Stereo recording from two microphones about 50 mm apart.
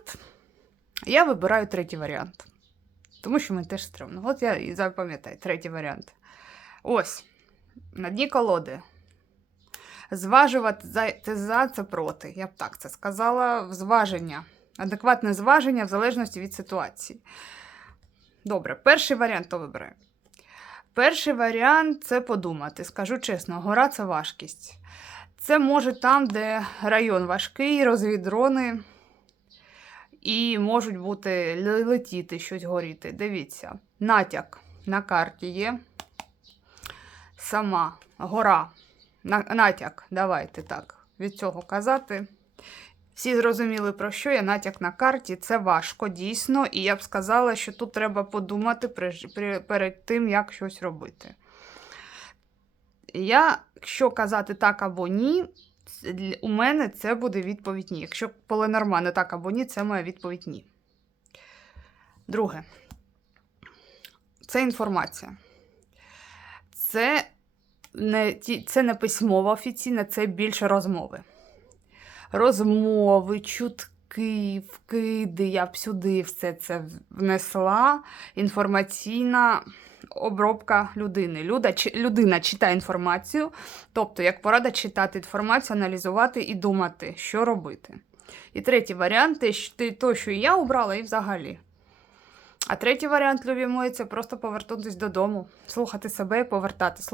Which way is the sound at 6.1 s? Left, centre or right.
Centre.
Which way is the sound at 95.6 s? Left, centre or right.
Right.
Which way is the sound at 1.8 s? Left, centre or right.
Right.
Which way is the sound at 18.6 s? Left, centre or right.
Right.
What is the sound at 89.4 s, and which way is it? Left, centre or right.
Speech, centre.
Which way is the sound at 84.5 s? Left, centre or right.
Centre.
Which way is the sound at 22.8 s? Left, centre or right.
Centre.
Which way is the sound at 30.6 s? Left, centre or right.
Right.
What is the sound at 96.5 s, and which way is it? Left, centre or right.
Speech, right.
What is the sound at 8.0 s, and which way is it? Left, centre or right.
Speech, centre.